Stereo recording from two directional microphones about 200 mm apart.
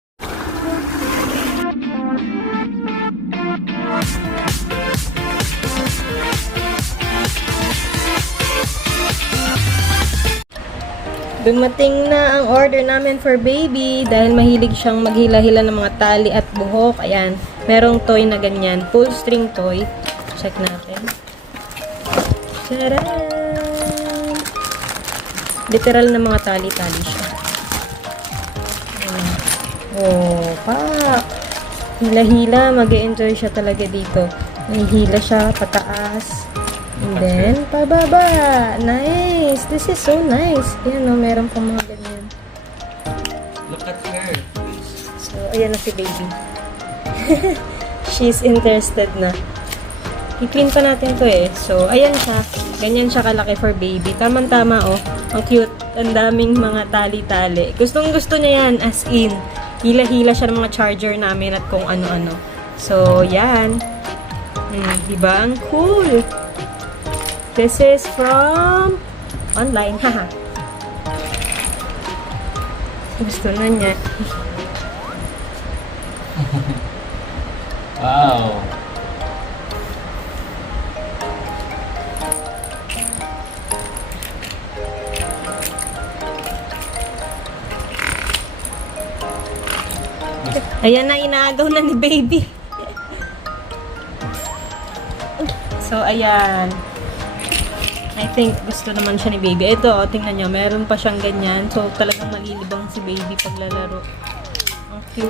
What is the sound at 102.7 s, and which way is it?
Speech, centre (ahead or behind).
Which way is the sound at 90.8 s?
40° right (ahead or behind).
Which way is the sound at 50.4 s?
30° right (ahead or behind).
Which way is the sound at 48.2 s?
30° right (ahead or behind).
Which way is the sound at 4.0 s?
Centre (ahead or behind).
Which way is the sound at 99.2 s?
30° right (ahead or behind).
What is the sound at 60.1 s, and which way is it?
Speech, 30° right (ahead or behind).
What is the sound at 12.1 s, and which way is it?
Speech, 20° right (ahead or behind).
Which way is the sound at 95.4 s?
25° right (ahead or behind).